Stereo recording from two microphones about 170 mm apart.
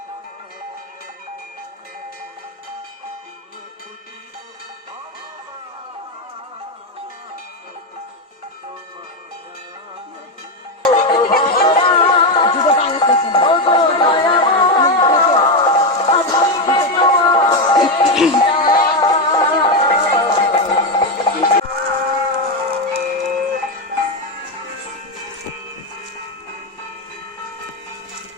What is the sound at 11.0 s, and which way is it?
Music, 25° left (ahead or behind).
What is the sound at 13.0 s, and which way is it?
Speech, 25° left (ahead or behind).